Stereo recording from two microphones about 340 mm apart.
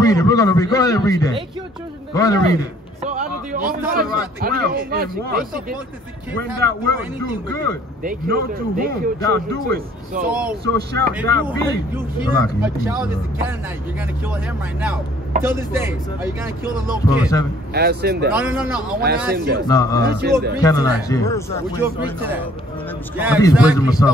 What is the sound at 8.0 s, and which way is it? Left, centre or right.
Speech, right.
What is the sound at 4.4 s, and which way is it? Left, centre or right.
Speech, right.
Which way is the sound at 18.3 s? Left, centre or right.
Centre.